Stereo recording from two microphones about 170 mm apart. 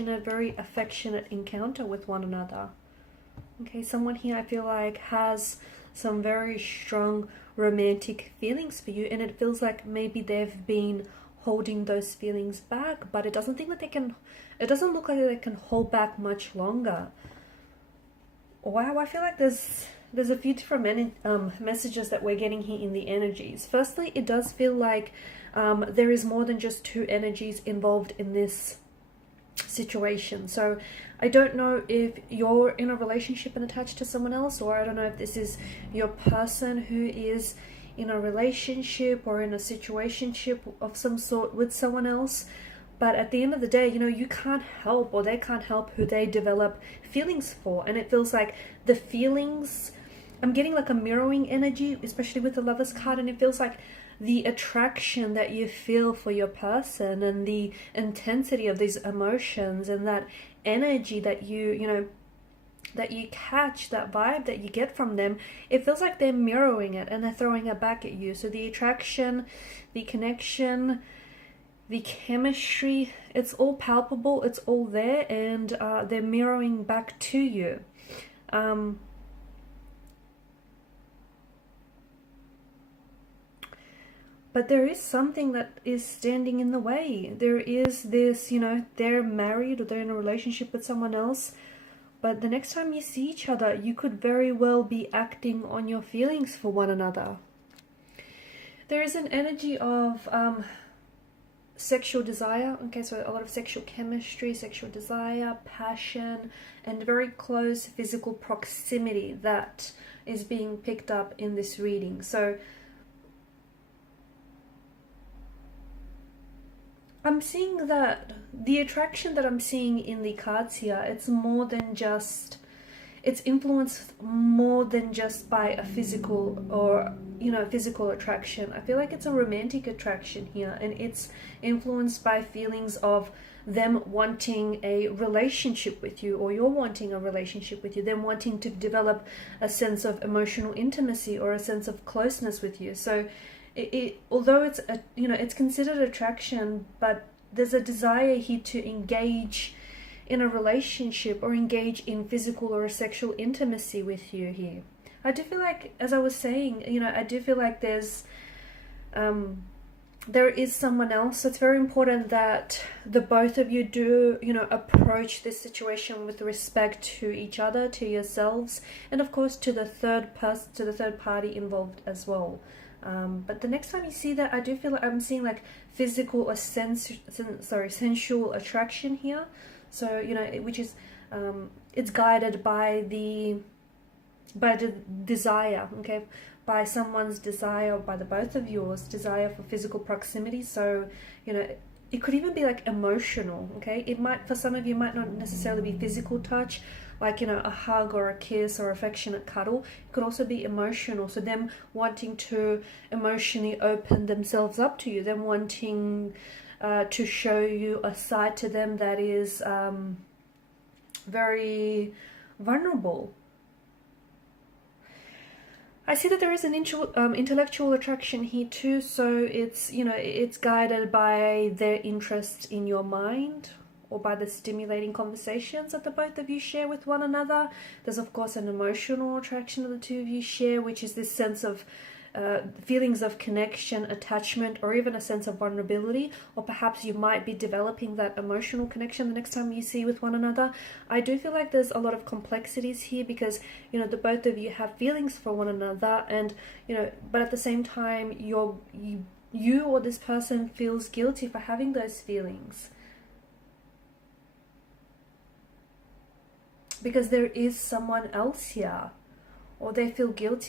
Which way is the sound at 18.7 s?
50° right (ahead or behind).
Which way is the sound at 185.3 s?
50° right (ahead or behind).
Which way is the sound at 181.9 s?
50° right (ahead or behind).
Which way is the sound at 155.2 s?
55° right (ahead or behind).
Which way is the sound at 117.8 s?
55° right (ahead or behind).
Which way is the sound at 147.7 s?
55° right (ahead or behind).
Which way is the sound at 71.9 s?
45° right (ahead or behind).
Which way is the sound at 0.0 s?
45° right (ahead or behind).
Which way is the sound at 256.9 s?
55° right (ahead or behind).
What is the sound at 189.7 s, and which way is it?
A woman's voice, 55° right (ahead or behind).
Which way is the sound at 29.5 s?
55° right (ahead or behind).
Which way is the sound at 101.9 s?
50° right (ahead or behind).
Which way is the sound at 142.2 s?
55° right (ahead or behind).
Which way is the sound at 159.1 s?
50° right (ahead or behind).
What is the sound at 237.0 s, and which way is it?
Speech, 50° right (ahead or behind).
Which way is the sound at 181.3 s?
50° right (ahead or behind).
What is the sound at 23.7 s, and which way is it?
Speech, 50° right (ahead or behind).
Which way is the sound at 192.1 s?
55° right (ahead or behind).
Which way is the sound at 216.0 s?
50° right (ahead or behind).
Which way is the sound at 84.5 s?
50° right (ahead or behind).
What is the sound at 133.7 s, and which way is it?
Speech, 55° right (ahead or behind).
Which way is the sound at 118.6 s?
55° right (ahead or behind).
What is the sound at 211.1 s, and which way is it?
Speech, 55° right (ahead or behind).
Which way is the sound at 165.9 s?
55° right (ahead or behind).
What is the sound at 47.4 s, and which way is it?
Speech, 55° right (ahead or behind).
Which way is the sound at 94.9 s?
45° right (ahead or behind).